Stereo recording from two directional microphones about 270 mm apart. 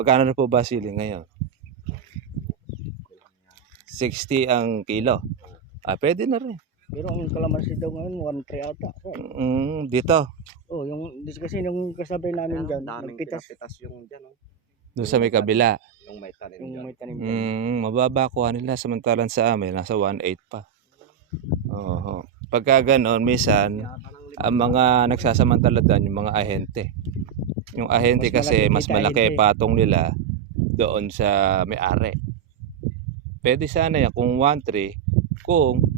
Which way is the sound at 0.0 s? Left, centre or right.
Right.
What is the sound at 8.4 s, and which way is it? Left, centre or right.
Speech, left.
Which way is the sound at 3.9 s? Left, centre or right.
Centre.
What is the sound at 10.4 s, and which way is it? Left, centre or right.
Speech, left.